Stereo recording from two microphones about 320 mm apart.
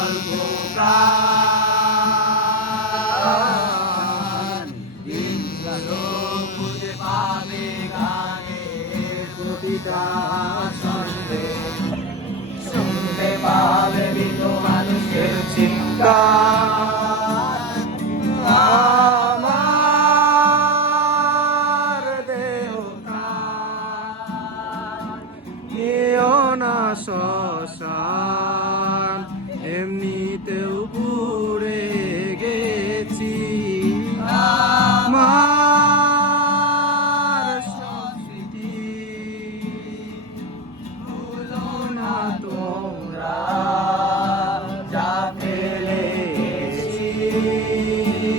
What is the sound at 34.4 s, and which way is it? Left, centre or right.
Choir, left.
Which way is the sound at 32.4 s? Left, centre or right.
Centre.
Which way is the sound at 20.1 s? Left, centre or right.
Centre.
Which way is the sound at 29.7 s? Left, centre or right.
Centre.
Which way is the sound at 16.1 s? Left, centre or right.
Centre.